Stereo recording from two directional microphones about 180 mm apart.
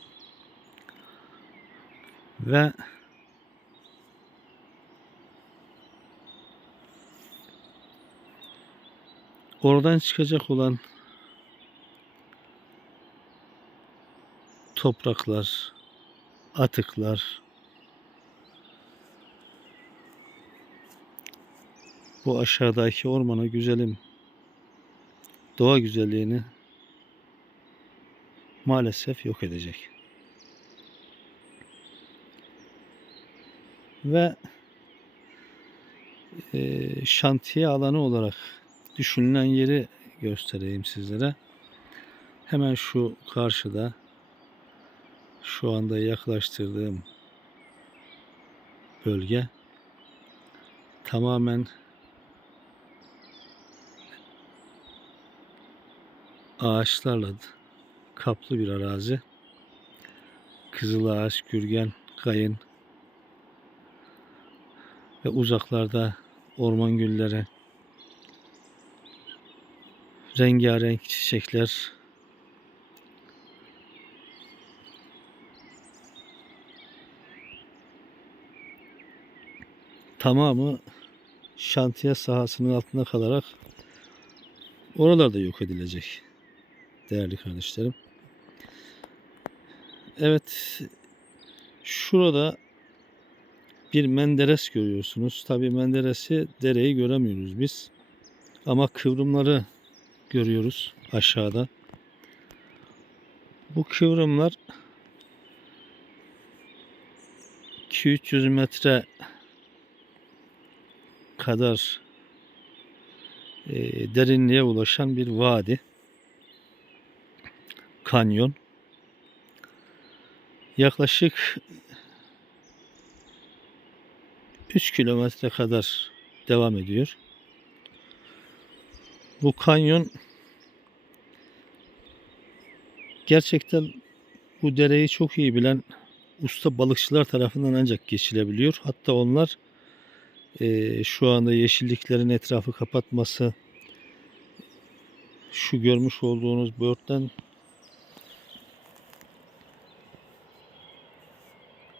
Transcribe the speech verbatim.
Ve oradan çıkacak olan topraklar, atıklar bu aşağıdaki ormana güzelim doğa güzelliğini maalesef yok edecek. Ve e, şantiye alanı olarak düşünülen yeri göstereyim sizlere. Hemen şu karşıda şu anda yaklaştırdığım bölge tamamen ağaçlarla kaplı bir arazi. Kızılağaç, gürgen, kayın ve uzaklarda orman gülleri, rengarenk çiçekler, tamamı şantiye sahasının altında kalarak oralarda yok edilecek değerli kardeşlerim. Evet, şurada bir Menderes görüyorsunuz. Tabii Menderes'i, dereyi göremiyoruz biz. Ama kıvrımları görüyoruz aşağıda. Bu kıvrımlar iki üç yüz metre kadar e, derinliğe ulaşan bir vadi. Kanyon. Yaklaşık üç kilometre kadar devam ediyor. Bu kanyon gerçekten bu dereyi çok iyi bilen usta balıkçılar tarafından ancak geçilebiliyor. Hatta onlar e, şu anda yeşilliklerin etrafı kapatması, şu görmüş olduğunuz börtten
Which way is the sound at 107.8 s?
10° left (ahead or behind).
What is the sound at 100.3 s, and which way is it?
Speech, centre (ahead or behind).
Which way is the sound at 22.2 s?
15° left (ahead or behind).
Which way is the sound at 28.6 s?
10° left (ahead or behind).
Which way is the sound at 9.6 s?
10° left (ahead or behind).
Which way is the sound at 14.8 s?
5° left (ahead or behind).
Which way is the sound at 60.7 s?
10° left (ahead or behind).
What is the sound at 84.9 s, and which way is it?
Speech, centre (ahead or behind).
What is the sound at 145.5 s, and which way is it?
Speech, 20° left (ahead or behind).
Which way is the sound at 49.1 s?
5° left (ahead or behind).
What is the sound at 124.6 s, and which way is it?
Speech, 10° left (ahead or behind).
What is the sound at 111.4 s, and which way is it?
Speech, 10° left (ahead or behind).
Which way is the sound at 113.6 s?
10° left (ahead or behind).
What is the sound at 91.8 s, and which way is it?
Speech, centre (ahead or behind).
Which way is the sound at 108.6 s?
10° left (ahead or behind).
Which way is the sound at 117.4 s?
10° left (ahead or behind).